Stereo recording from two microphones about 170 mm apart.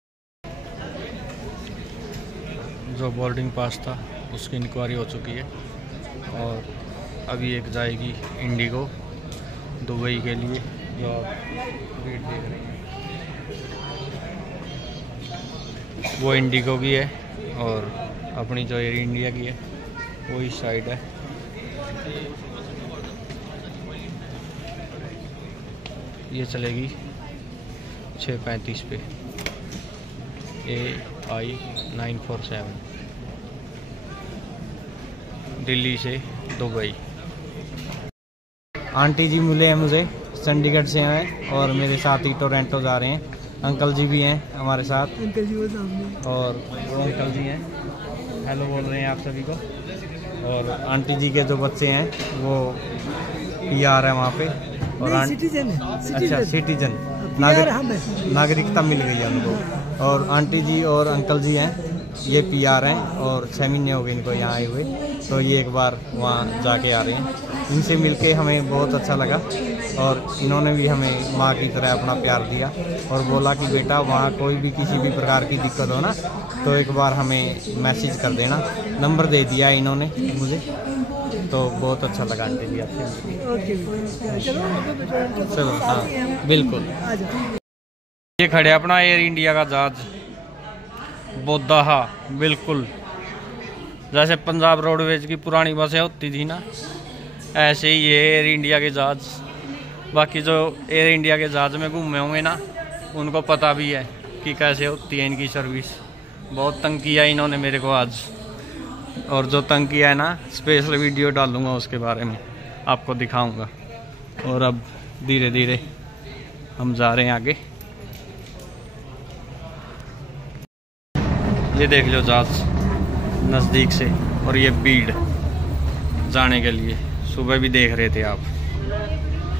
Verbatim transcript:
जो boarding pass था उसकी इंक्वायरी हो चुकी है और अभी एक जाएगी इंडिगो दुबई के लिए, जो आप रेट देख रहे हैं वो इंडिगो की है और अपनी जो एयर इंडिया की है वो इस साइड है। ये चलेगी छः पैंतीस पे ए I nine four seven Delhi से दुबई। आंटी जी मिले हैं मुझे, चंडीगढ़ से हैं और मेरे साथ ही टोरंटो जा रहे हैं। अंकल जी भी हैं हमारे साथ, अंकल जी वो सामने और वो अंकल जी हैं, हेलो बोल रहे हैं आप सभी को। और आंटी जी के जो बच्चे हैं वो पी आर है वहाँ पे और सिटीजन है। अच्छा सिटीजन नागरिक नागरिकता मिल गई है उनको। और आंटी जी और अंकल जी हैं ये पी आर हैं और छः महीने हो गए इनको यहाँ आए हुए, तो ये एक बार वहाँ जाके आ रहे हैं। इनसे मिलके हमें बहुत अच्छा लगा और इन्होंने भी हमें माँ की तरह अपना प्यार दिया और बोला कि बेटा वहाँ कोई भी किसी भी प्रकार की दिक्कत हो ना तो एक बार हमें मैसेज कर देना। नंबर दे दिया इन्होंने मुझे, तो बहुत अच्छा लगा आंटी जी आपसे। चलो हाँ बिल्कुल। ये खड़े अपना एयर इंडिया का जहाज बोदाहा, बिल्कुल जैसे पंजाब रोडवेज की पुरानी बसें होती थी ना, ऐसे ही ये एयर इंडिया के जहाज। बाकी जो एयर इंडिया के जहाज में घूमे होंगे ना उनको पता भी है कि कैसे होती है इनकी सर्विस। बहुत तंग किया इन्होंने मेरे को आज, और जो तंग किया है ना स्पेशल वीडियो डालूंगा उसके बारे में आपको दिखाऊंगा। और अब धीरे धीरे हम जा रहे हैं आगे। ये देख लो जहाज नज़दीक से, और ये भीड़ जाने के लिए सुबह भी देख रहे थे आप।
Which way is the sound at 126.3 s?
Centre (ahead or behind).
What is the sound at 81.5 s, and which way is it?
A man's voice, 20° left (ahead or behind).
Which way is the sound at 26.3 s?
30° left (ahead or behind).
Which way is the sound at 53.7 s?
15° left (ahead or behind).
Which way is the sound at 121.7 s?
5° left (ahead or behind).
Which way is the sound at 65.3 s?
20° left (ahead or behind).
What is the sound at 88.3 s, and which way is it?
A man's voice, centre (ahead or behind).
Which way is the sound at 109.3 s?
25° left (ahead or behind).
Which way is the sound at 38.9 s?
20° left (ahead or behind).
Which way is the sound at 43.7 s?
20° left (ahead or behind).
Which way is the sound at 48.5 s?
55° left (ahead or behind).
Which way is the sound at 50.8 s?
25° left (ahead or behind).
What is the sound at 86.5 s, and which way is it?
A man's voice, 35° left (ahead or behind).